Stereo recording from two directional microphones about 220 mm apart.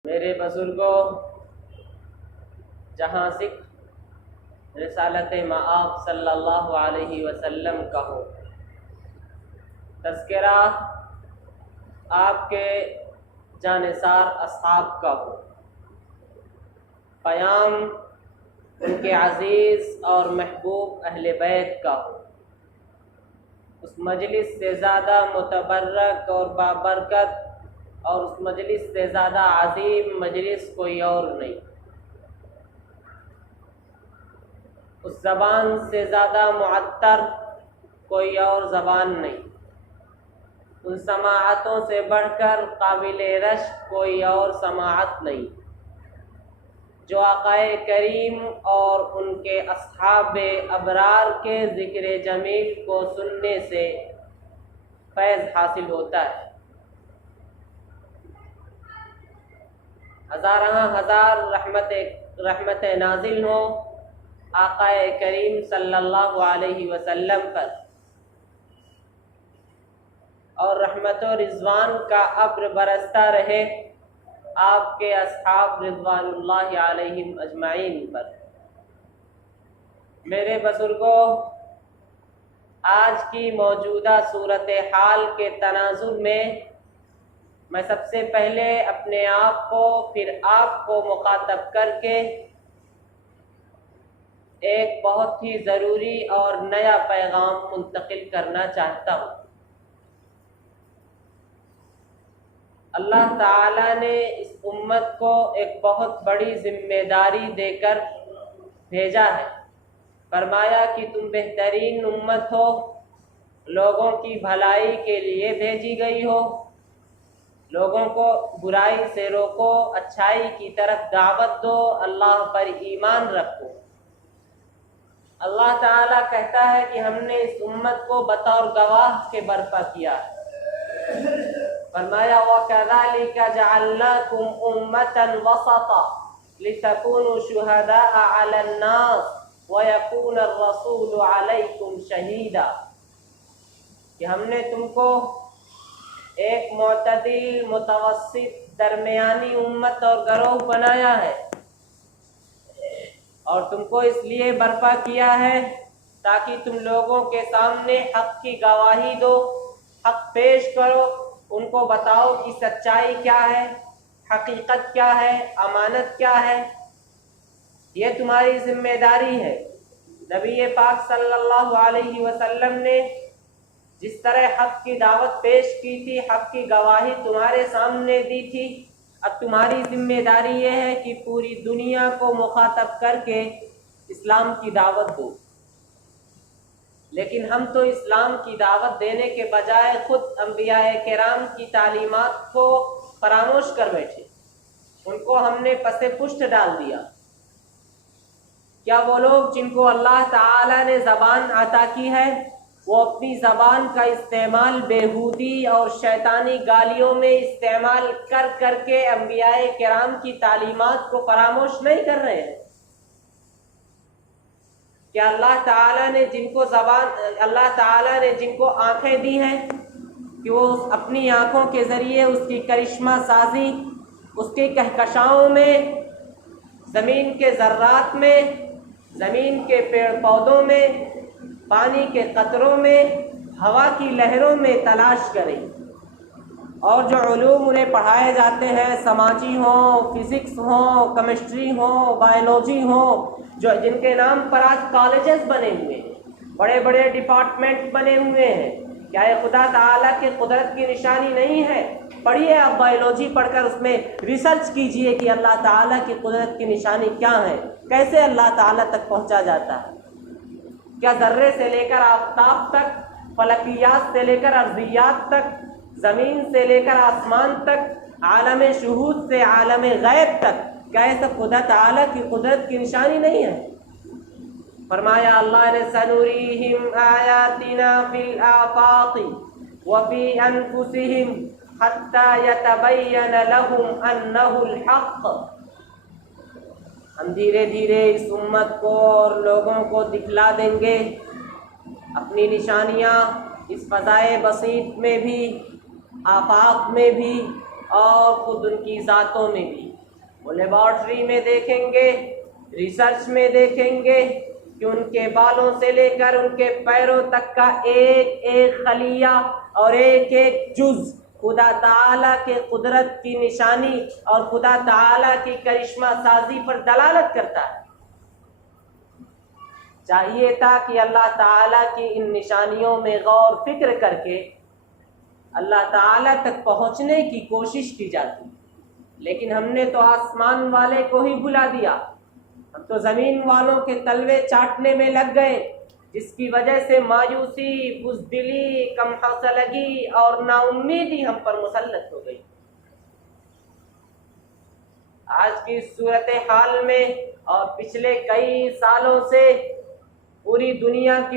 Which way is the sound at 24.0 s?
20° right (ahead or behind).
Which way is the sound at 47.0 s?
20° right (ahead or behind).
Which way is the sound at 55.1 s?
20° right (ahead or behind).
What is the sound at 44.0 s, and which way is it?
A man's voice, 20° right (ahead or behind).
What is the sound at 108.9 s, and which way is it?
Speech, 20° right (ahead or behind).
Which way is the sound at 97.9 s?
20° right (ahead or behind).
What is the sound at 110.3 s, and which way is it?
Speech, 20° right (ahead or behind).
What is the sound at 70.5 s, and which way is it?
A man's voice, 20° right (ahead or behind).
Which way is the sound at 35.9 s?
20° right (ahead or behind).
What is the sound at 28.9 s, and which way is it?
A man's voice, 20° right (ahead or behind).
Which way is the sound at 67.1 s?
20° right (ahead or behind).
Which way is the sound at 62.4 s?
20° right (ahead or behind).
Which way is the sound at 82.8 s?
20° right (ahead or behind).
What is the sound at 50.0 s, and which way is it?
Speech, 20° right (ahead or behind).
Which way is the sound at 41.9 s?
25° right (ahead or behind).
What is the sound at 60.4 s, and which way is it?
Speech, 20° right (ahead or behind).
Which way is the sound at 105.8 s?
20° right (ahead or behind).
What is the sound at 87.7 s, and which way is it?
A man's voice, 20° right (ahead or behind).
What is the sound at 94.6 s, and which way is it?
A man's voice, 20° right (ahead or behind).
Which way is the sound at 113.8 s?
20° right (ahead or behind).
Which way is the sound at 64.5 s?
20° right (ahead or behind).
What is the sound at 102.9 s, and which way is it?
Speech, 25° right (ahead or behind).